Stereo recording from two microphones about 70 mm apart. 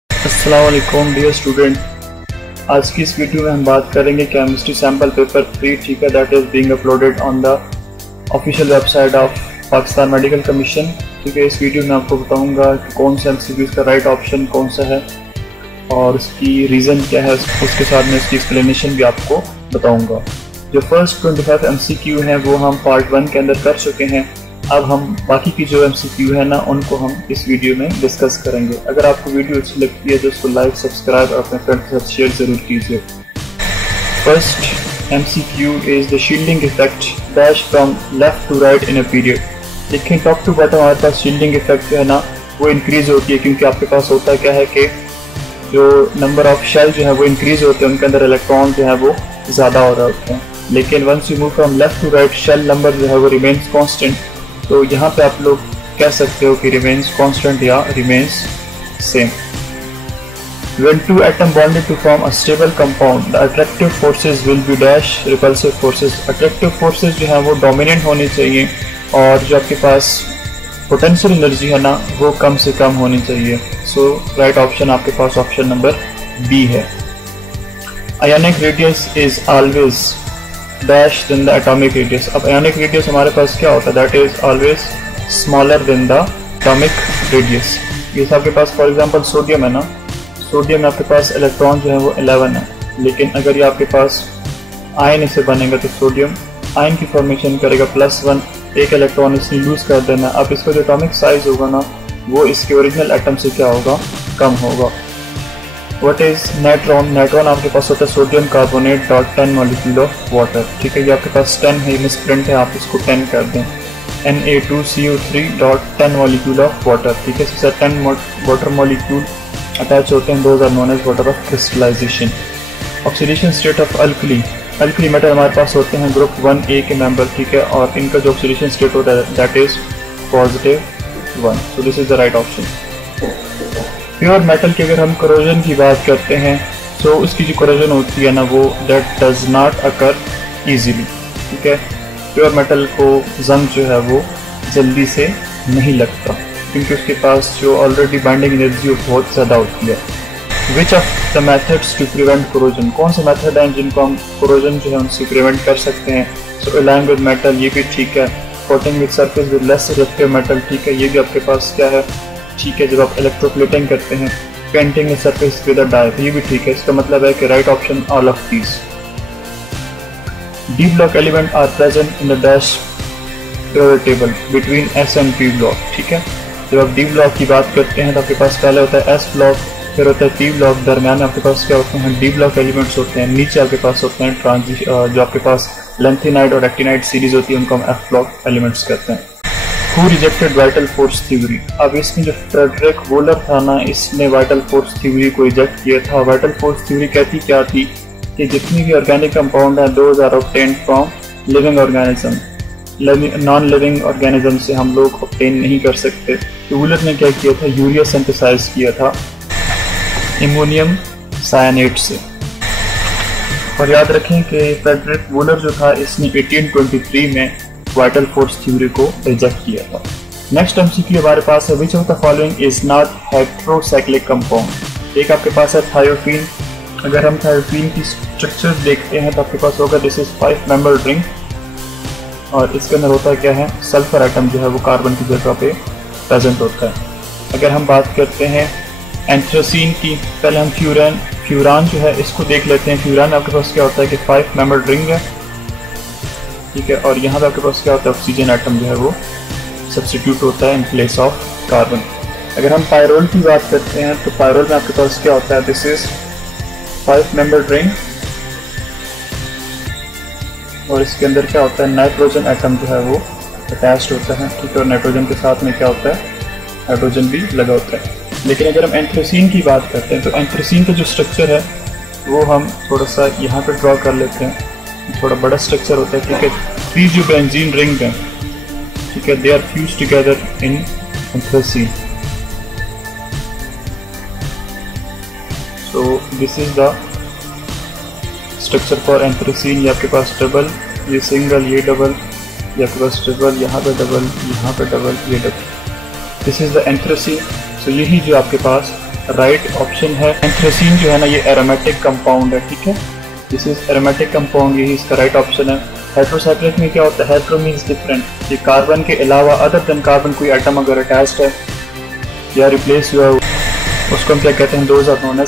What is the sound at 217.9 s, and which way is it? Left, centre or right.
Speech, centre.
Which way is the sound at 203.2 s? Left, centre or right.
Centre.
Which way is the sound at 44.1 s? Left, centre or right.
Centre.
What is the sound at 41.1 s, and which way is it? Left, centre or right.
Speech, left.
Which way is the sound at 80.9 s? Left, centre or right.
Centre.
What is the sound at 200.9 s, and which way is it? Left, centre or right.
Music, centre.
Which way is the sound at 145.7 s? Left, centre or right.
Centre.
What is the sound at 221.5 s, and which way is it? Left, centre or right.
Speech, centre.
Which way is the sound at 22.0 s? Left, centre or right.
Left.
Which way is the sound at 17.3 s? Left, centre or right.
Centre.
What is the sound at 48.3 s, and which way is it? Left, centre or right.
Speech, centre.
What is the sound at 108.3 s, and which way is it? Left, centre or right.
Speech, centre.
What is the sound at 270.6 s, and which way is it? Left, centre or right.
Speech, centre.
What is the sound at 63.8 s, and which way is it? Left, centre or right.
Speech, centre.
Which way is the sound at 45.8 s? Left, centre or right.
Centre.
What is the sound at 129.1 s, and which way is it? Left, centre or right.
Speech, centre.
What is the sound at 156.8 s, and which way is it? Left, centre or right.
Speech, centre.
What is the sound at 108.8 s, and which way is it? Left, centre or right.
Speech, centre.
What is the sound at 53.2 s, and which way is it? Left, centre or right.
Speech, centre.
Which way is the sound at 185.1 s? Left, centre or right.
Centre.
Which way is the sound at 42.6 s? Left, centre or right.
Centre.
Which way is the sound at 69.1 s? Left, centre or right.
Centre.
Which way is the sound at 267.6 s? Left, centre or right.
Centre.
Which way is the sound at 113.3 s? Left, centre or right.
Centre.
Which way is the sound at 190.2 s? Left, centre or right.
Centre.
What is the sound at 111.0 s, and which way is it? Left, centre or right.
Speech, centre.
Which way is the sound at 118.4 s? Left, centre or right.
Centre.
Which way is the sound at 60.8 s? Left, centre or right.
Centre.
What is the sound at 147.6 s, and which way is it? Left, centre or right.
Speech, centre.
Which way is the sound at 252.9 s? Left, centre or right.
Centre.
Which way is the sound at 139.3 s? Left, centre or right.
Centre.